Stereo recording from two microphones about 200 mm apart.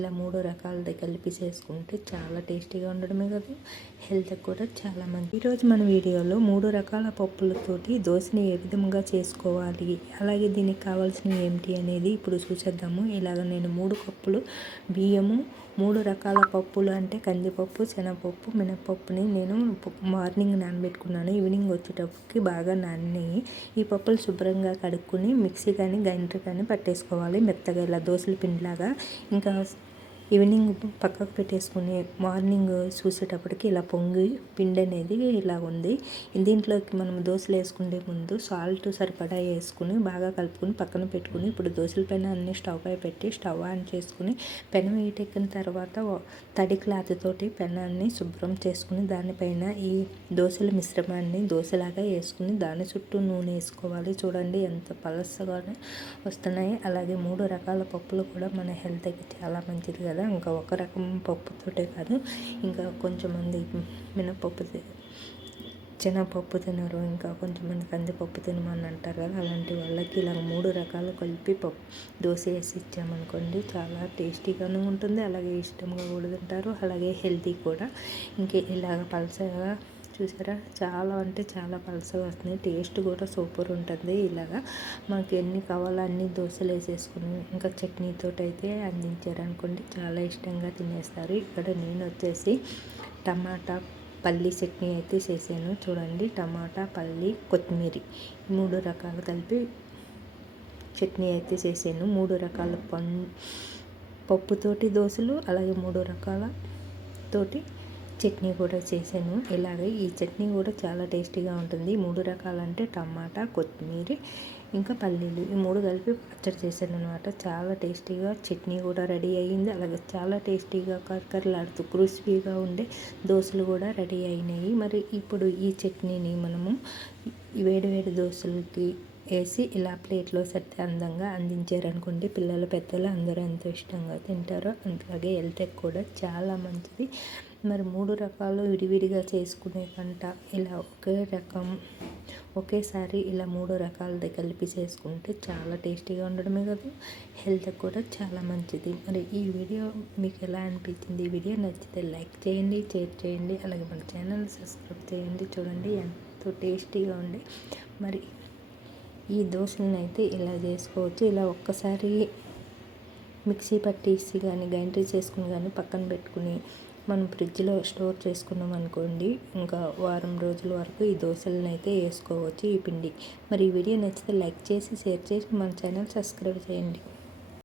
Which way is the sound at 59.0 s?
5° right (ahead or behind).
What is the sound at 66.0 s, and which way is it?
Speech, 15° right (ahead or behind).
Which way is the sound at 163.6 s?
15° right (ahead or behind).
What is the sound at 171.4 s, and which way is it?
A woman's voice, 25° right (ahead or behind).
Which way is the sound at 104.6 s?
20° right (ahead or behind).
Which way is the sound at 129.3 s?
20° right (ahead or behind).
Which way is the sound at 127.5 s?
20° right (ahead or behind).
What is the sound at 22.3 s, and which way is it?
Speech, 10° right (ahead or behind).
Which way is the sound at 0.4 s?
20° right (ahead or behind).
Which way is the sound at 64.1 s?
15° right (ahead or behind).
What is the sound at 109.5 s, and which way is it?
Speech, 15° right (ahead or behind).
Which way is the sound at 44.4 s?
10° right (ahead or behind).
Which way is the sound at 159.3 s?
15° right (ahead or behind).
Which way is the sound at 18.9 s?
10° right (ahead or behind).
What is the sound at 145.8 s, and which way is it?
Speech, 15° right (ahead or behind).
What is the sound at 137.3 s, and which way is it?
Speech, 15° right (ahead or behind).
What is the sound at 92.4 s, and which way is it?
Speech, 15° right (ahead or behind).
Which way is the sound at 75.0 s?
15° right (ahead or behind).